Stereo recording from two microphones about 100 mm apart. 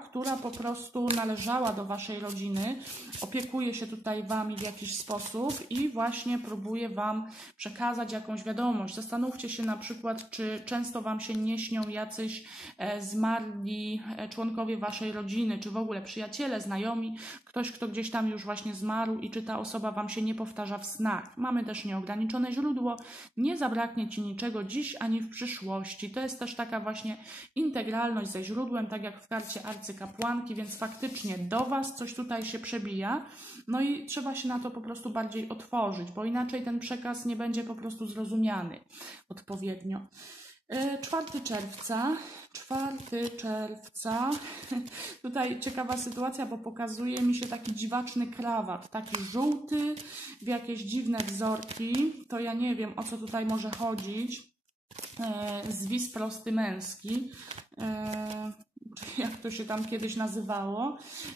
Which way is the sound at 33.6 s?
25° right (ahead or behind).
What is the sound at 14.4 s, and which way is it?
Speech, 15° right (ahead or behind).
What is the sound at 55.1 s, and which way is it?
Speech, 25° right (ahead or behind).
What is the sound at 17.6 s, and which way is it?
Speech, 15° right (ahead or behind).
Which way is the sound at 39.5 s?
25° right (ahead or behind).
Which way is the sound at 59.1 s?
25° right (ahead or behind).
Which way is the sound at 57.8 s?
30° right (ahead or behind).